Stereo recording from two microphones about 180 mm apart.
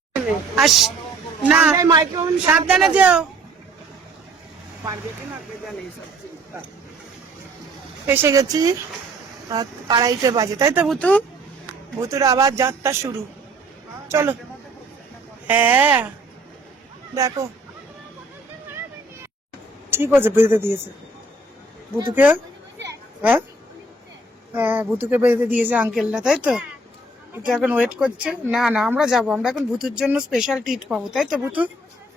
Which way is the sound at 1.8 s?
20° right (ahead or behind).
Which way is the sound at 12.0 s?
15° right (ahead or behind).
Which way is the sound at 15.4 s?
10° right (ahead or behind).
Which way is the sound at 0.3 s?
Centre (ahead or behind).